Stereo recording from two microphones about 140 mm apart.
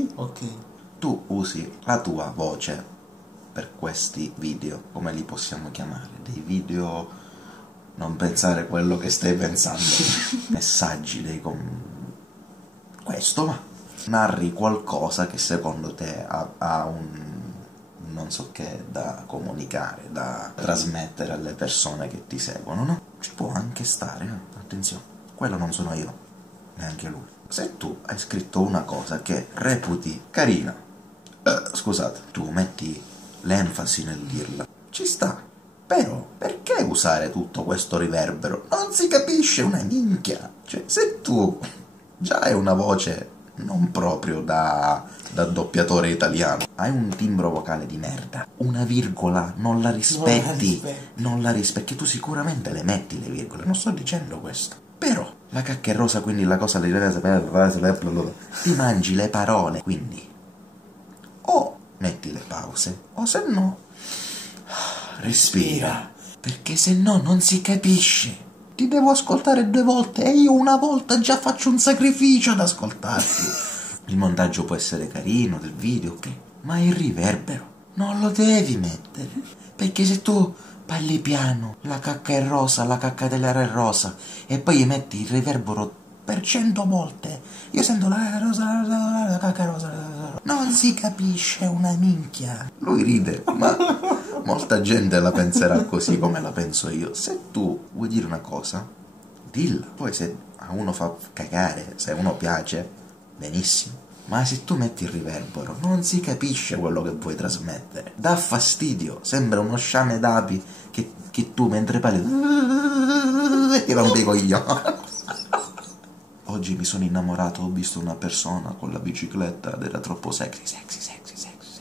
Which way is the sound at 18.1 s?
5° right (ahead or behind).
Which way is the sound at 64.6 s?
10° left (ahead or behind).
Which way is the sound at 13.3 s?
5° left (ahead or behind).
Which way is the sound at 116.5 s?
Centre (ahead or behind).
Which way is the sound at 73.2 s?
25° right (ahead or behind).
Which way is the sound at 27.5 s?
10° left (ahead or behind).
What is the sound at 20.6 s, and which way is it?
Speech, centre (ahead or behind).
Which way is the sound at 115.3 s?
Centre (ahead or behind).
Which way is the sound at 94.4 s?
5° left (ahead or behind).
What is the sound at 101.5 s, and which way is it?
Speech, 5° left (ahead or behind).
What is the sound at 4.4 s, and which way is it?
Speech, 5° left (ahead or behind).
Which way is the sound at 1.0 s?
5° left (ahead or behind).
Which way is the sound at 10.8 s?
10° left (ahead or behind).